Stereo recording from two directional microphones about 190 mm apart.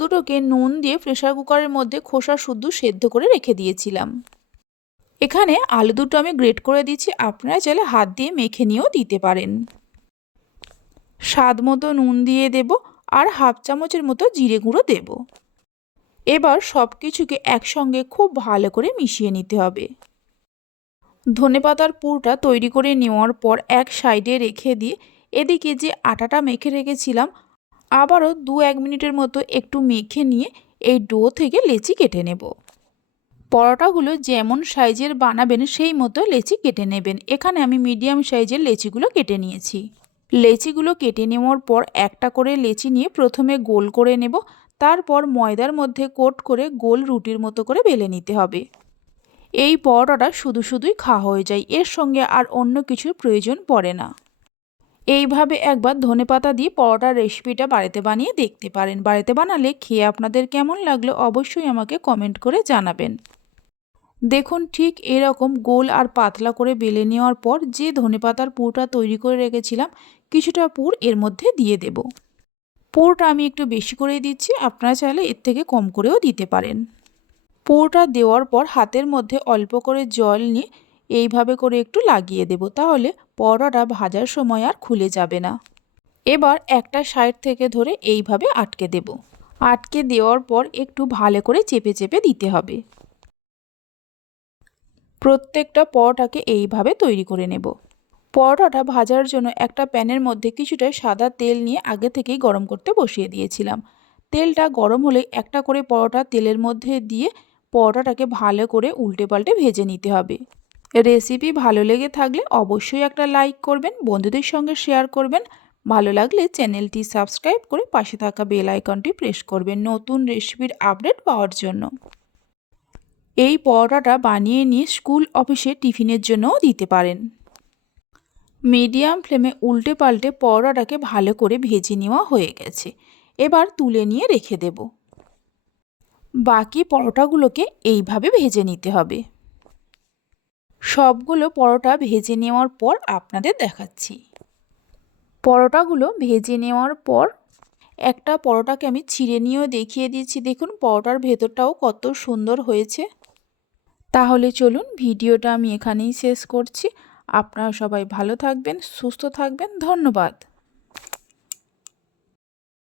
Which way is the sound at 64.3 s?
40° left (ahead or behind).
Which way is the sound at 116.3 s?
40° left (ahead or behind).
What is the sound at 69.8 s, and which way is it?
Speech, 35° left (ahead or behind).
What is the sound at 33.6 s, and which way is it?
A woman's voice, 45° left (ahead or behind).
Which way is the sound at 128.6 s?
45° left (ahead or behind).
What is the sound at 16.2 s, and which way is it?
Speech, 40° left (ahead or behind).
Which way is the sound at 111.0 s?
40° left (ahead or behind).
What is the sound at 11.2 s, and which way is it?
A woman's voice, 45° left (ahead or behind).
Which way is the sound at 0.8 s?
40° left (ahead or behind).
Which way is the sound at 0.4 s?
25° left (ahead or behind).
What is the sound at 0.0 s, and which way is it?
Speech, 40° left (ahead or behind).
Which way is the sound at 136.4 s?
45° left (ahead or behind).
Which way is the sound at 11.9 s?
30° left (ahead or behind).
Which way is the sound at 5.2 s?
45° left (ahead or behind).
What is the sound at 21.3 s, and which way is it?
Speech, 40° left (ahead or behind).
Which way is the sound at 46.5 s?
40° left (ahead or behind).